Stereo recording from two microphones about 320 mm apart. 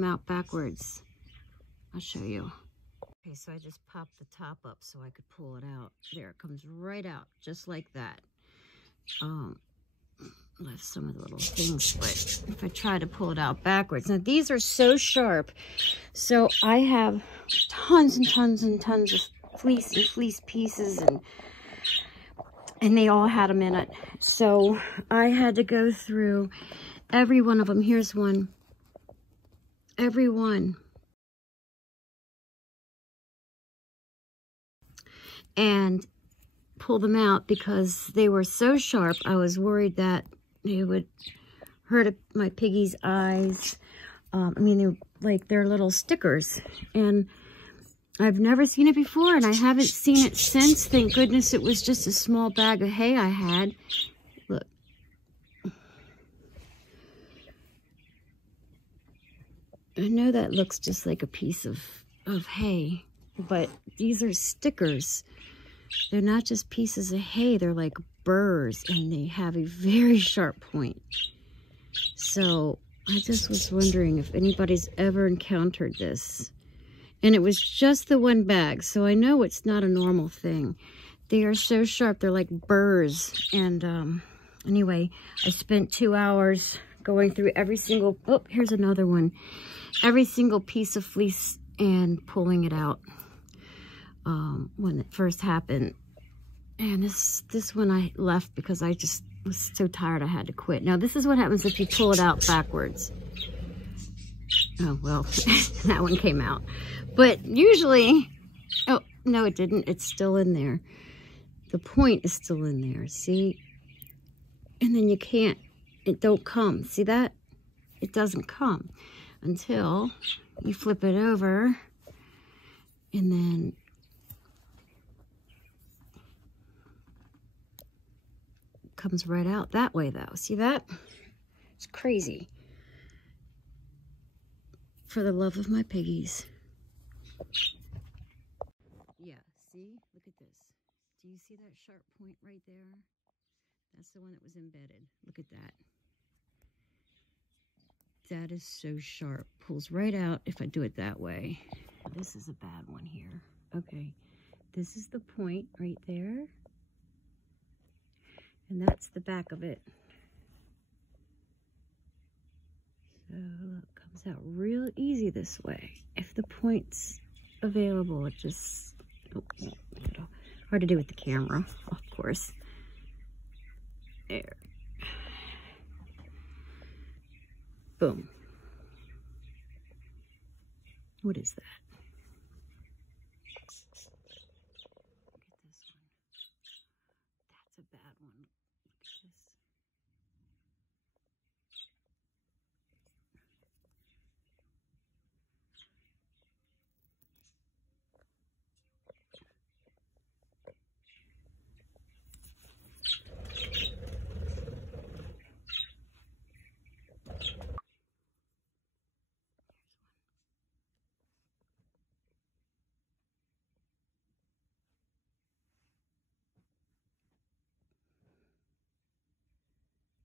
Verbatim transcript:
out backwards. I'll show you. Okay, so I just popped the top up so I could pull it out. There, it comes right out, just like that. Um, left some of the little things, but if I try to pull it out backwards. Now, these are so sharp. So I have tons and tons and tons of fleece and fleece pieces, and and they all had them in it. So I had to go through every one of them. Here's one. Every one. And pull them out because they were so sharp. I was worried that they would hurt my piggy's eyes. Um, I mean, they're like they're little stickers, and I've never seen it before, and I haven't seen it since. Thank goodness it was just a small bag of hay I had. Look. I know that looks just like a piece of, of hay, but these are stickers. They're not just pieces of hay. They're like burrs, and they have a very sharp point. So I just was wondering if anybody's ever encountered this. And it was just the one bag, so I know it's not a normal thing. They are so sharp. They're like burrs. And um, anyway, I spent two hours going through every single... Oh, here's another one. Every single piece of fleece and pulling it out um, when it first happened. And this, this one I left because I just was so tired I had to quit. Now, this is what happens if you pull it out backwards. Oh, well, that one came out. But usually, oh, no, it didn't. It's still in there. The point is still in there, see? And then you can't, it don't come. See that? It doesn't come until you flip it over, and then it comes right out that way, though. See that? It's crazy. For the love of my piggies. Yeah, see? Look at this. Do you see that sharp point right there? That's the one that was embedded. Look at that. That is so sharp. Pulls right out if I do it that way. This is a bad one here. Okay. This is the point right there. And that's the back of it. So look, comes out real easy this way. If the point's available, it just, oh, hard to do with the camera, of course. There. Boom. What is that? Look at this one. That's a bad one. Look at this.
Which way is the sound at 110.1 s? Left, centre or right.
Centre.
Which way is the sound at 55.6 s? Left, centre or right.
Centre.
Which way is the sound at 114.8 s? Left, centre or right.
Centre.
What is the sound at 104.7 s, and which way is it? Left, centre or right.
A woman's voice, centre.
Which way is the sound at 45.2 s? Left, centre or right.
Centre.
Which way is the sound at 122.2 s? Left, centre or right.
Centre.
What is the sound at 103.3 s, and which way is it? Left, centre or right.
Mouse, right.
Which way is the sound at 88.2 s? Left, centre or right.
Centre.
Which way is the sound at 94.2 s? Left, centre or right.
Centre.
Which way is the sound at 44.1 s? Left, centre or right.
Centre.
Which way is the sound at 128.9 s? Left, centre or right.
Centre.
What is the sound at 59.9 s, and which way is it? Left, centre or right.
Speech, centre.